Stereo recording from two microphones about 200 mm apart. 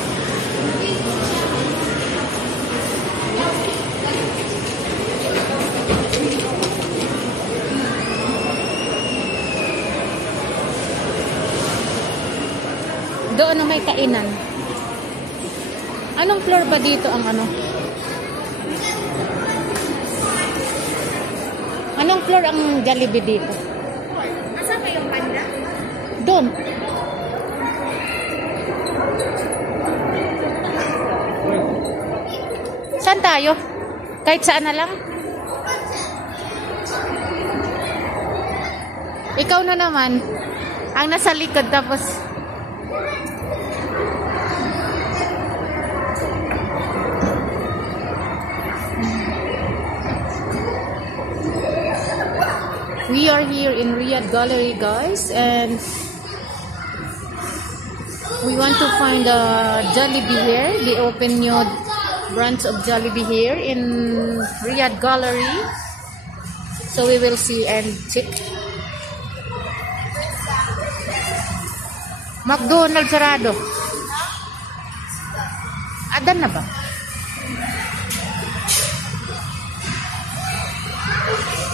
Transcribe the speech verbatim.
Doon na may kainan. Anong floor ba dito ang ano? Anong floor ang Jollibee dito? Asa ba yung panda? Doon. Saan tayo? Kahit saan na lang? Ikaw na naman. Ang nasa likod tapos... We are here in Riyadh Gallery, guys, and we want to find a Jollibee here. They open new branch of Jollibee here in Riyadh Gallery, so we will see and check. McDonald's sarado. Adan na ba?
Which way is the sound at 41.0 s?
10° right (ahead or behind).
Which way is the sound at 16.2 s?
30° right (ahead or behind).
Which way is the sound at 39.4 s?
20° right (ahead or behind).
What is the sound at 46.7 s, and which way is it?
Music, centre (ahead or behind).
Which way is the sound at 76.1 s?
15° right (ahead or behind).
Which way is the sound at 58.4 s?
30° right (ahead or behind).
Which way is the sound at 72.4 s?
15° right (ahead or behind).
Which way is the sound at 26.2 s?
35° right (ahead or behind).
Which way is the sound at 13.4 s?
25° right (ahead or behind).